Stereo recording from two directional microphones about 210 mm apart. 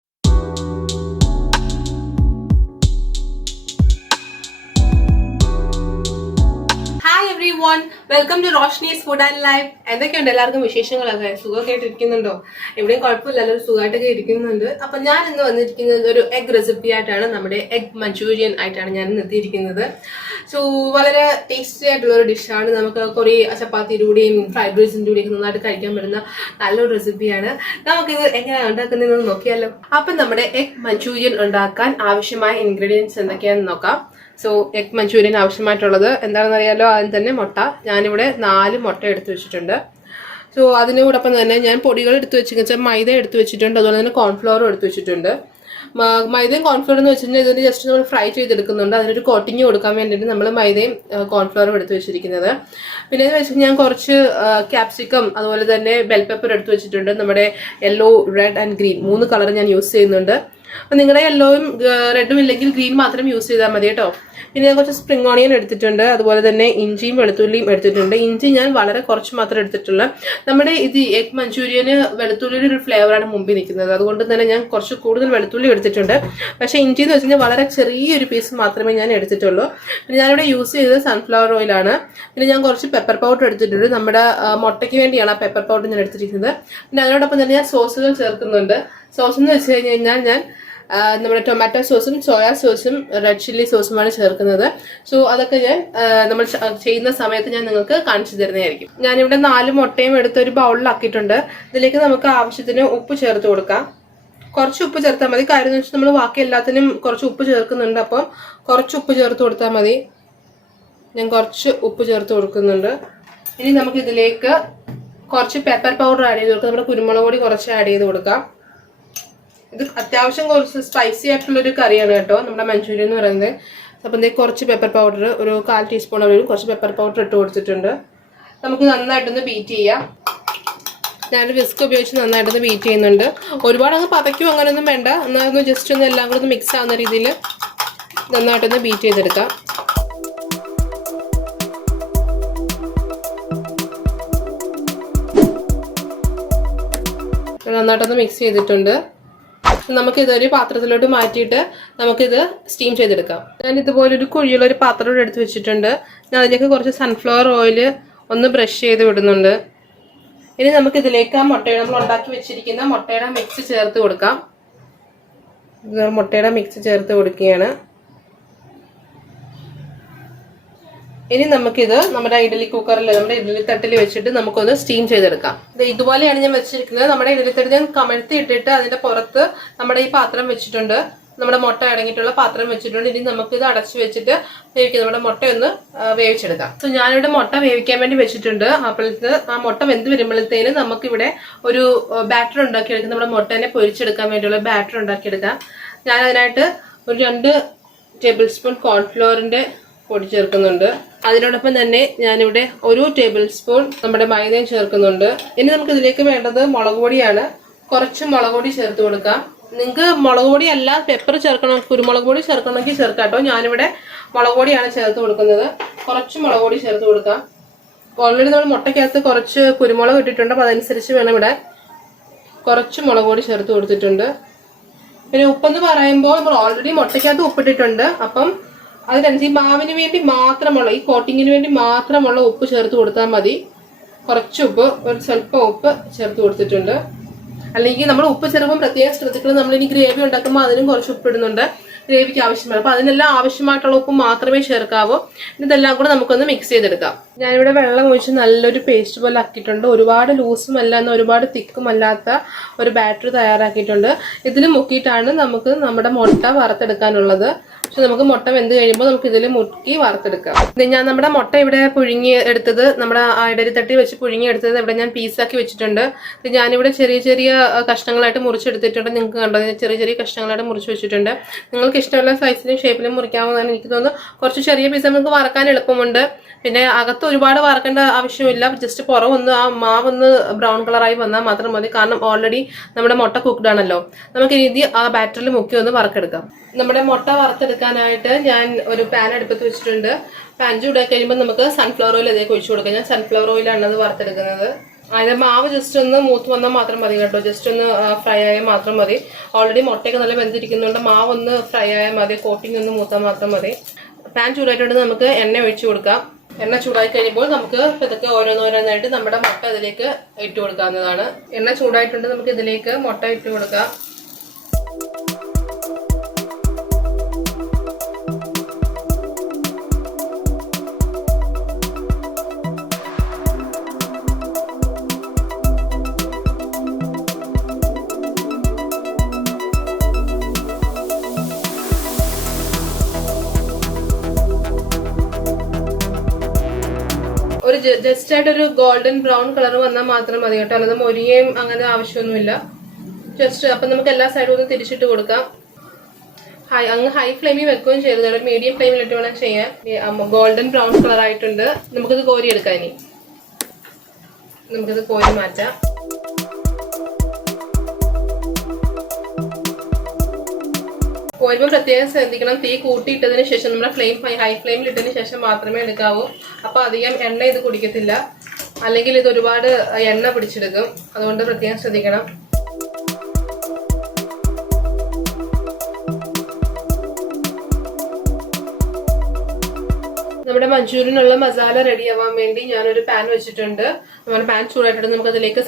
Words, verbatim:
everyone, welcome to Roshni's Food and Life. എന്തൊക്കെയുണ്ട് എല്ലാവർക്കും വിശേഷങ്ങളൊക്കെ? സുഖമൊക്കെ ആയിട്ട് ഇരിക്കുന്നുണ്ടോ? എവിടെയും കുഴപ്പമില്ലല്ലോ, സുഖമായിട്ടൊക്കെ ഇരിക്കുന്നുണ്ട്. അപ്പൊ ഞാൻ ഇന്ന് വന്നിരിക്കുന്നത് ഒരു എഗ് റെസിപ്പി ആയിട്ടാണ്. നമ്മുടെ എഗ് മഞ്ചൂരിയൻ ആയിട്ടാണ് ഞാൻ ഇന്ന് എത്തിയിരിക്കുന്നത്. സോ വളരെ ടേസ്റ്റി ആയിട്ടുള്ള ഒരു ഡിഷാണ്. നമുക്ക് കുറേ ചപ്പാത്തിയുടെ കൂടെയും ഫ്രൈഡ് റൈസിൻ്റെ കൂടെയും നന്നായിട്ട് കഴിക്കാൻ പറ്റുന്ന നല്ലൊരു റെസിപ്പിയാണ്. നമുക്കിത് എങ്ങനെയാണ് ഉണ്ടാക്കുന്നതെന്ന് നോക്കിയാലോ. അപ്പം നമ്മുടെ എഗ് മഞ്ചൂരിയൻ ഉണ്ടാക്കാൻ ആവശ്യമായ ഇൻഗ്രീഡിയൻസ് എന്തൊക്കെയാണെന്ന് നോക്കാം. സോ എഗ് മഞ്ചൂരിയൻ ആവശ്യമായിട്ടുള്ളത് എന്താണെന്ന് അറിയാലോ. ആദ്യം തന്നെ മുട്ട. ഞാനിവിടെ നാല് മുട്ട എടുത്ത് വെച്ചിട്ടുണ്ട്. സോ അതിനോടൊപ്പം തന്നെ ഞാൻ പൊടികൾ എടുത്ത് വെച്ചിട്ട് മൈദ എടുത്ത് വെച്ചിട്ടുണ്ട്. അതുപോലെ തന്നെ കോൺഫ്ലവറും എടുത്ത് വെച്ചിട്ടുണ്ട്. മൈദയും കോൺഫ്ലവർ എന്ന് വെച്ചിട്ടുണ്ടെങ്കിൽ ഇതിന് ജസ്റ്റ് നമ്മൾ ഫ്രൈ ചെയ്തെടുക്കുന്നുണ്ട്. അതിനൊരു കോട്ടിങ് കൊടുക്കാൻ വേണ്ടിയിട്ട് നമ്മൾ മൈദയും കോൺഫ്ലവറും എടുത്ത് വെച്ചിരിക്കുന്നത്. പിന്നെ എന്ന് വെച്ചാൽ ഞാൻ കുറച്ച് ക്യാപ്സിക്കം അതുപോലെ തന്നെ ബെൽ പെപ്പർ എടുത്ത് വെച്ചിട്ടുണ്ട്. നമ്മുടെ യെല്ലോ, റെഡ് ആൻഡ് ഗ്രീൻ മൂന്ന് കളർ ഞാൻ യൂസ് ചെയ്യുന്നുണ്ട്. അപ്പം നിങ്ങളുടെ യെല്ലോയും റെഡും ഇല്ലെങ്കിൽ ഗ്രീൻ മാത്രം യൂസ് ചെയ്താൽ മതി കേട്ടോ. പിന്നെ ഞാൻ കുറച്ച് സ്പ്രിംഗ് ഓണിയൻ എടുത്തിട്ടുണ്ട്. അതുപോലെ തന്നെ ഇഞ്ചിയും വെളുത്തുള്ളിയും എടുത്തിട്ടുണ്ട്. ഇഞ്ചി ഞാൻ വളരെ കുറച്ച് മാത്രം എടുത്തിട്ടുള്ളൂ. നമ്മുടെ ഇത് എഗ് മഞ്ചൂരിയന് വെളുത്തുള്ളിയുടെ ഒരു ഫ്ലേവറാണ് മുമ്പിൽ നിൽക്കുന്നത്. അതുകൊണ്ട് തന്നെ ഞാൻ കുറച്ച് കൂടുതൽ വെളുത്തുള്ളി എടുത്തിട്ടുണ്ട്. പക്ഷേ ഇഞ്ചി എന്ന് വെച്ച് കഴിഞ്ഞാൽ വളരെ ചെറിയൊരു പീസ് മാത്രമേ ഞാൻ എടുത്തിട്ടുള്ളൂ. പിന്നെ ഞാനിവിടെ യൂസ് ചെയ്തത് സൺഫ്ലവർ ഓയിലാണ്. പിന്നെ ഞാൻ കുറച്ച് പെപ്പർ പൗഡർ എടുത്തിട്ടുണ്ട്. നമ്മുടെ മുട്ടയ്ക്ക് വേണ്ടിയാണ് ആ പെപ്പർ പൗഡർ ഞാൻ എടുത്തിരിക്കുന്നത്. പിന്നെ അതിനോടൊപ്പം തന്നെ ഞാൻ സോസുകൾ ചേർക്കുന്നുണ്ട്. സോസ് എന്ന് വെച്ച് കഴിഞ്ഞ് കഴിഞ്ഞാൽ ഞാൻ നമ്മുടെ ടൊമാറ്റോ സോസും സോയാ സോസും റെഡ് ചില്ലി സോസുമാണ് ചേർക്കുന്നത്. സോ അതൊക്കെ ഞാൻ നമ്മൾ ചെയ്യുന്ന സമയത്ത് ഞാൻ നിങ്ങൾക്ക് കാണിച്ചു തരുന്നതായിരിക്കും. ഞാനിവിടെ നാല് മുട്ടയും എടുത്ത് ഒരു ബൗളിലാക്കിയിട്ടുണ്ട്. ഇതിലേക്ക് നമുക്ക് ആവശ്യത്തിന് ഉപ്പ് ചേർത്ത് കൊടുക്കാം. കുറച്ച് ഉപ്പ് ചേർത്താൽ മതി. കാര്യം എന്ന് വെച്ചാൽ നമ്മൾ ബാക്കി എല്ലാത്തിനും കുറച്ച് ഉപ്പ് ചേർക്കുന്നുണ്ട്. അപ്പം കുറച്ച് ഉപ്പ് ചേർത്ത് കൊടുത്താൽ മതി. ഞാൻ കുറച്ച് ഉപ്പ് ചേർത്ത് കൊടുക്കുന്നുണ്ട്. ഇനി നമുക്കിതിലേക്ക് കുറച്ച് പെപ്പർ പൗഡർ ആഡ് ചെയ്ത് കൊടുക്കാം. നമ്മുടെ കുരുമുളക് പൊടി കുറച്ച് ആഡ് ചെയ്ത് കൊടുക്കാം. ഇത് അത്യാവശ്യം കുറച്ച് സ്പൈസി ആയിട്ടുള്ളൊരു കറിയാണ് കേട്ടോ നമ്മുടെ മഞ്ചൂരിയൻ എന്ന് പറയുന്നത്. അപ്പം ഇതിലേക്ക് കുറച്ച് പെപ്പർ പൗഡർ, ഒരു കാൽ ടീസ്പൂൺ ഒരു കുറച്ച് പെപ്പർ പൗഡർ ഇട്ട് കൊടുത്തിട്ടുണ്ട്. നമുക്ക് നന്നായിട്ടൊന്ന് ബീറ്റ് ചെയ്യാം. ഞാനൊരു വിസ്ക് ഉപയോഗിച്ച് നന്നായിട്ടൊന്ന് ബീറ്റ് ചെയ്യുന്നുണ്ട്. ഒരുപാട് അങ്ങ് പതയ്ക്കും അങ്ങനെയൊന്നും വേണ്ട. എന്നാലും ജസ്റ്റ് ഒന്ന് എല്ലാം കൂടെ ഒന്ന് മിക്സ് ആവുന്ന രീതിയിൽ നന്നായിട്ടൊന്ന് ബീറ്റ് ചെയ്തെടുക്കാം. നന്നായിട്ടൊന്ന് മിക്സ് ചെയ്തിട്ടുണ്ട്. നമുക്കിതൊരു പാത്രത്തിലോട്ട് മാറ്റിയിട്ട് നമുക്കിത് സ്റ്റീം ചെയ്തെടുക്കാം. ഞാൻ ഇതുപോലൊരു കുഴിയുള്ളൊരു പാത്രം എടുത്ത് വെച്ചിട്ടുണ്ട്. ഞാൻ അതിലേക്ക് കുറച്ച് സൺഫ്ലവർ ഓയിൽ ഒന്ന് ബ്രഷ് ചെയ്ത് വിടുന്നുണ്ട്. ഇനി നമുക്കിതിലേക്ക് ആ മുട്ടയുടെ നമ്മൾ ഉണ്ടാക്കി വെച്ചിരിക്കുന്ന മുട്ടയുടെ മിക്സ് ചേർത്ത് കൊടുക്കാം. മുട്ടയുടെ മിക്സ് ചേർത്ത് കൊടുക്കുകയാണ്. ഇനി നമുക്കിത് നമ്മുടെ ഇഡലി കുക്കറിൽ നമ്മുടെ ഇഡലി തട്ടിൽ വെച്ചിട്ട് നമുക്കൊന്ന് സ്റ്റീം ചെയ്തെടുക്കാം. ഇതുപോലെയാണ് ഞാൻ വെച്ചിരിക്കുന്നത്. നമ്മുടെ ഇഡലി തട്ട് ഞാൻ കമഴ്ത്തി ഇട്ടിട്ട് അതിന്റെ പുറത്ത് നമ്മുടെ ഈ പാത്രം വെച്ചിട്ടുണ്ട്. നമ്മുടെ മുട്ട അടങ്ങിയിട്ടുള്ള പാത്രം വെച്ചിട്ടുണ്ട്. ഇനി നമുക്കിത് അടച്ചു വെച്ചിട്ട് വേവിക്കാം. നമ്മുടെ മുട്ടയൊന്ന് വേവിച്ചെടുക്കാം. സോ ഞാനിവിടെ മുട്ട വേവിക്കാൻ വേണ്ടി വെച്ചിട്ടുണ്ട്. അപ്പോഴത്തെ ആ മുട്ട വെന്ത് വരുമ്പോഴത്തേന് നമുക്കിവിടെ ഒരു ബാറ്റർ ഉണ്ടാക്കിയെടുക്കാം. നമ്മുടെ മുട്ടേനെ പൊരിച്ചെടുക്കാൻ വേണ്ടിയുള്ള ബാറ്റർ ഉണ്ടാക്കിയെടുക്കാം. ഞാൻ അതിനായിട്ട് ഒരു രണ്ട് ടേബിൾ സ്പൂൺ കോൺഫ്ലോറിന്റെ പൊടി ചേർക്കുന്നുണ്ട്. അതിനോടൊപ്പം തന്നെ ഞാനിവിടെ ഒരു ടേബിൾ സ്പൂൺ നമ്മുടെ മൈദയും ചേർക്കുന്നുണ്ട്. ഇനി നമുക്ക് ഇതിലേക്ക് വേണ്ടത് മുളക് പൊടിയാണ്. കുറച്ച് മുളക് പൊടി ചേർത്ത് കൊടുക്കാം. നിങ്ങൾക്ക് മുളക് പൊടി അല്ല പെപ്പർ ചേർക്കണം, കുരുമുളക് പൊടി ചേർക്കണമെങ്കിൽ ചേർക്കാട്ടോ. ഞാനിവിടെ മുളക് പൊടിയാണ് ചേർത്ത് കൊടുക്കുന്നത്. കുറച്ച് മുളക് പൊടി ചേർത്ത് കൊടുക്കാം. ഓൾറെഡി നമ്മൾ മുട്ടയ്ക്കകത്ത് കുറച്ച് കുരുമുളക് ഇട്ടിട്ടുണ്ട്, അപ്പോൾ അതനുസരിച്ച് വേണം ഇവിടെ. കുറച്ച് മുളക് പൊടി ചേർത്ത് കൊടുത്തിട്ടുണ്ട്. പിന്നെ ഉപ്പെന്ന് പറയുമ്പോൾ നമ്മൾ ഓൾറെഡി മുട്ടയ്ക്കകത്ത് ഉപ്പിട്ടിട്ടുണ്ട്, അപ്പം അതിനനുസരിച്ച് മാവിന് വേണ്ടി മാത്രമുള്ള, ഈ കോട്ടിങ്ങിന് വേണ്ടി മാത്രമുള്ള ഉപ്പ് ചേർത്ത് കൊടുത്താൽ മതി. കുറച്ച് ഉപ്പ്, ഒരു സ്വല്പം ഉപ്പ് ചേർത്ത് കൊടുത്തിട്ടുണ്ട്. അല്ലെങ്കിൽ നമ്മൾ ഉപ്പ് ചേർക്കുമ്പോൾ പ്രത്യേകം ശ്രദ്ധിക്കുന്നത്, നമ്മൾ ഇനി ഗ്രേവി ഉണ്ടാക്കുമ്പോൾ അതിനും കുറച്ച് ഉപ്പ് ഇടുന്നുണ്ട്, ഗ്രേവിക്ക് ആവശ്യമാണ്. അപ്പൊ അതിനെല്ലാം ആവശ്യമായിട്ടുള്ള ഉപ്പ് മാത്രമേ ചേർക്കാവൂ. ഇതെല്ലാം കൂടെ നമുക്കൊന്ന് മിക്സ് ചെയ്തെടുക്കാം. ഞാനിവിടെ വെള്ളം ഒഴിച്ച് നല്ലൊരു പേസ്റ്റ് പോലെ ആക്കിയിട്ടുണ്ട്. ഒരുപാട് ലൂസും അല്ല എന്നാൽ ഒരുപാട് തിക്കും അല്ലാത്ത ഒരു ബാറ്റർ തയ്യാറാക്കിയിട്ടുണ്ട്. ഇതിൽ മുക്കിയിട്ടാണ് നമുക്ക് നമ്മുടെ മുട്ട വറുത്തെടുക്കാനുള്ളത്. പക്ഷെ നമുക്ക് മുട്ട വെന്ത് കഴിയുമ്പോൾ നമുക്ക് ഇതിൽ മുക്കി വറുത്തെടുക്കാം. ഞാൻ നമ്മുടെ മുട്ട ഇവിടെ പുഴുങ്ങി എടുത്തത്, നമ്മുടെ ഇഡലിത്തട്ടി വെച്ച് പുഴുങ്ങി എടുത്തത് ഇവിടെ ഞാൻ പീസാക്കി വെച്ചിട്ടുണ്ട്. ഞാനിവിടെ ചെറിയ ചെറിയ കഷ്ണങ്ങളായിട്ട് മുറിച്ചെടുത്തിട്ടുണ്ട്. നിങ്ങൾക്ക് കണ്ടത് ചെറിയ ചെറിയ കഷ്ണങ്ങളായിട്ട് മുറിച്ച് വെച്ചിട്ടുണ്ട്. നിങ്ങൾക്ക് ഇഷ്ടമുള്ള സൈസിലും ഷേപ്പിലും മുറിക്കാവുന്നതാണ്. എനിക്ക് തോന്നുന്നു കുറച്ച് ചെറിയ പീസ് നമുക്ക് വറക്കാൻ എളുപ്പമുണ്ട്. പിന്നെ അകത്ത് ഒരുപാട് വറക്കേണ്ട ആവശ്യമില്ല. ജസ്റ്റ് പുറമൊന്ന് ആ മാവൊന്ന് ബ്രൗൺ കളറായി വന്നാൽ മാത്രം മതി. കാരണം ഓൾറെഡി നമ്മുടെ മുട്ട കുക്ക്ഡ് ആണല്ലോ. നമുക്ക് ഇനി ആ ബാറ്ററിൽ മുക്കി ഒന്ന് വറക്കെടുക്കാം. നമ്മുടെ മുട്ട വറുത്തെടുക്കാനായിട്ട് ഞാൻ ഒരു പാൻ അടുപ്പത്ത് വെച്ചിട്ടുണ്ട്. പാൻ ചൂടാക്കി കഴിയുമ്പോൾ നമുക്ക് സൺഫ്ലവർ ഓയിൽ അതിലേക്ക് ഒഴിച്ചു കൊടുക്കാം. ഞാൻ സൺഫ്ലവർ ഓയിലാണ് അത് വറുത്തെടുക്കുന്നത്. അതിന്റെ മാവ് ജസ്റ്റ് ഒന്ന് മൂത്ത് വന്നാൽ മാത്രം മതി കേട്ടോ. ജസ്റ്റ് ഒന്ന് ഫ്രൈ ആയാൽ മാത്രം മതി. ഓൾറെഡി മുട്ടയൊക്കെ നല്ല വെന്തിരിക്കുന്നുണ്ട്. മാവ് ഒന്ന് ഫ്രൈ ആയാൽ മതി. കോട്ടിംഗ് ഒന്ന് മൂത്താൽ മാത്രം മതി. പാൻ ചൂടായിട്ടുണ്ടെങ്കിൽ നമുക്ക് എണ്ണ ഒഴിച്ചു കൊടുക്കാം. എണ്ണ ചൂടായി കഴിയുമ്പോൾ നമുക്ക് ഇതൊക്കെ ഓരോന്നോരോന്നായിട്ട് നമ്മുടെ മുട്ട ഇതിലേക്ക് ഇട്ട് കൊടുക്കാവുന്നതാണ്. എണ്ണ ചൂടായിട്ടുണ്ട്, നമുക്ക് ഇതിലേക്ക് മുട്ട ഇട്ട് കൊടുക്കാം. ഒരു ജസ്റ്റ് ആയിട്ട് ഒരു ഗോൾഡൻ ബ്രൗൺ കളർ വന്നാൽ മാത്രം മതി കേട്ടോ. അല്ലാതെ മൊരിയേം അങ്ങനെ ആവശ്യമൊന്നുമില്ല. ജസ്റ്റ് അപ്പൊ നമുക്ക് എല്ലാ സൈഡും ഒന്ന് തിരിച്ചിട്ട് കൊടുക്കാം. ഹൈ അങ്ങ് ഹൈ ഫ്ലെയിമിൽ വെക്കുകയും ചെയ്തത്, ഒരു മീഡിയം ഫ്ലെയിമിലിട്ട് വേണം ചെയ്യാൻ. ഗോൾഡൻ ബ്രൗൺ കളർ ആയിട്ടുണ്ട്. നമുക്കിത് കോരി എടുക്കാം. ഇനി നമുക്കിത് കോരി മാറ്റാം. കോരുമ്പോൾ പ്രത്യേകം ശ്രദ്ധിക്കണം, തീ കൂട്ടിയിട്ടതിന് ശേഷം നമ്മുടെ ഫ്ലെയിം ഹൈ ഫ്ലെയിമിൽ ഇട്ടതിന് ശേഷം മാത്രമേ എടുക്കാവൂ. അപ്പൊ അധികം എണ്ണ ഇത് കുടിക്കത്തില്ല, അല്ലെങ്കിൽ ഇത് ഒരുപാട് എണ്ണ പിടിച്ചെടുക്കും. അതുകൊണ്ട് പ്രത്യേകം ശ്രദ്ധിക്കണം. നമ്മുടെ മഞ്ചൂരിയനുള്ള മസാല റെഡി ആവാൻ വേണ്ടി ഞാനൊരു പാൻ വെച്ചിട്ടുണ്ട്. നമ്മുടെ പാൻ ചൂടായിട്ടുണ്ട്. നമുക്ക് അതിലേക്ക്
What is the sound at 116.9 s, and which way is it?
Speech, 40° left (ahead or behind).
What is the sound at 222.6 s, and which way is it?
Speech, 25° right (ahead or behind).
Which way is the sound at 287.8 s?
30° right (ahead or behind).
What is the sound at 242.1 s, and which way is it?
A woman's voice, 15° right (ahead or behind).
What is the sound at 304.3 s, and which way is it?
Speech, 40° right (ahead or behind).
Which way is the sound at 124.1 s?
35° left (ahead or behind).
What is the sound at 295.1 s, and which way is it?
Speech, 35° right (ahead or behind).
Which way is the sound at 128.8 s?
5° right (ahead or behind).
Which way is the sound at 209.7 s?
10° left (ahead or behind).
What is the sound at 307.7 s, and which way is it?
Speech, 25° right (ahead or behind).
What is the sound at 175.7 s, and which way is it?
Speech, 20° right (ahead or behind).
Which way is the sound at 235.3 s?
30° right (ahead or behind).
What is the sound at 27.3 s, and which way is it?
A woman's voice, 10° left (ahead or behind).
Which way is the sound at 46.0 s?
25° left (ahead or behind).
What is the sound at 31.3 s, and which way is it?
Speech, 5° right (ahead or behind).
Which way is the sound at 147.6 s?
20° left (ahead or behind).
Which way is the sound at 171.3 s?
10° left (ahead or behind).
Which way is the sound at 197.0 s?
25° right (ahead or behind).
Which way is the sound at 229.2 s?
30° right (ahead or behind).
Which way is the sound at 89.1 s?
10° left (ahead or behind).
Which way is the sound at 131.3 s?
35° left (ahead or behind).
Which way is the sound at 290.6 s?
30° right (ahead or behind).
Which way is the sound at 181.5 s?
20° right (ahead or behind).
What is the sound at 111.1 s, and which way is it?
Speech, 25° left (ahead or behind).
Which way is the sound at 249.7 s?
20° right (ahead or behind).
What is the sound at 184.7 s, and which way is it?
Speech, 20° right (ahead or behind).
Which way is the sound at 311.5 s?
45° right (ahead or behind).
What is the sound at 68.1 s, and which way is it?
A woman's voice, 10° left (ahead or behind).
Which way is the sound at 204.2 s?
25° right (ahead or behind).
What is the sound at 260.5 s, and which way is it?
Speech, centre (ahead or behind).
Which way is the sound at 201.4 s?
40° right (ahead or behind).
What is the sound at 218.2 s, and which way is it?
Speech, 20° right (ahead or behind).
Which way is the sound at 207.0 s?
10° right (ahead or behind).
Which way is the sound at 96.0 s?
10° left (ahead or behind).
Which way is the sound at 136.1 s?
30° left (ahead or behind).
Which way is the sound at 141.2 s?
Centre (ahead or behind).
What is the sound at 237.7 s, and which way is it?
A woman's voice, 10° right (ahead or behind).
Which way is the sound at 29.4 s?
5° left (ahead or behind).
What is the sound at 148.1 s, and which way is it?
Speech, 20° left (ahead or behind).